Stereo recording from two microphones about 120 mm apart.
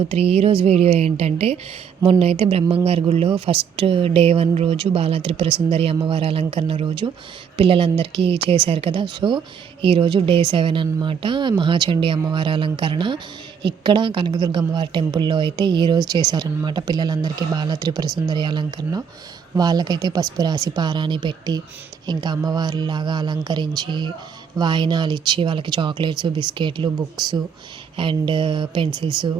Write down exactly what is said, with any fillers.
Three ఈరోజు video ఏంటంటే మొన్న అయితే బ్రహ్మంగారి గుడిలో ఫస్ట్ డే వన్ రోజు బాలా త్రిపుర సుందరి అమ్మవారి అలంకరణ రోజు పిల్లలందరికీ చేశారు కదా. సో ఈరోజు డే సెవెన్ అనమాట మహాచండీ అమ్మవారి అలంకరణ. ఇక్కడ కనకదుర్గ అమ్మవారి టెంపుల్లో అయితే ఈరోజు చేశారనమాట పిల్లలందరికీ బాలా త్రిపుర సుందరి అలంకరణ. వాళ్ళకైతే పసుపు రాసి పారాని పెట్టి ఇంకా అమ్మవారిలాగా అలంకరించి వాయినాలు ఇచ్చి వాళ్ళకి చాక్లెట్స్ బిస్కెట్లు బుక్స్ అండ్ పెన్సిల్స్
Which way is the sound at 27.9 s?
45° right (ahead or behind).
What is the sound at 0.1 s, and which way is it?
A woman's voice, 55° right (ahead or behind).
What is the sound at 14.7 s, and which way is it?
Speech, 40° right (ahead or behind).